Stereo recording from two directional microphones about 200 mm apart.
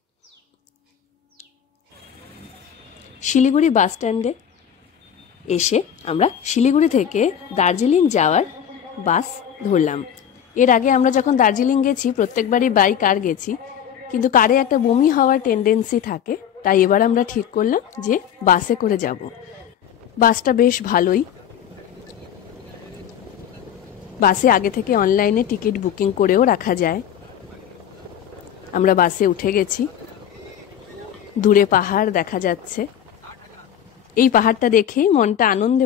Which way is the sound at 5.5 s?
35° left (ahead or behind).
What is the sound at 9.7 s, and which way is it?
A woman's voice, 35° left (ahead or behind).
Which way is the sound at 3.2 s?
35° left (ahead or behind).